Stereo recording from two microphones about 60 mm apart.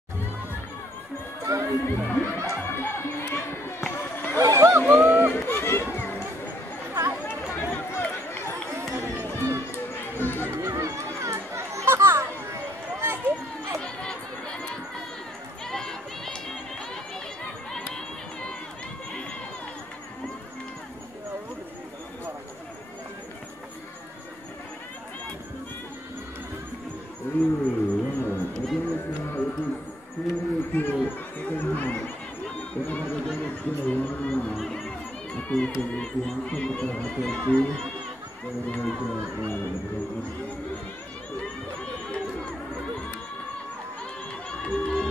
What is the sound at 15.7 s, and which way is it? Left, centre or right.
Run, centre.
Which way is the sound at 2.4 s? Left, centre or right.
Left.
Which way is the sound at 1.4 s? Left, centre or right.
Right.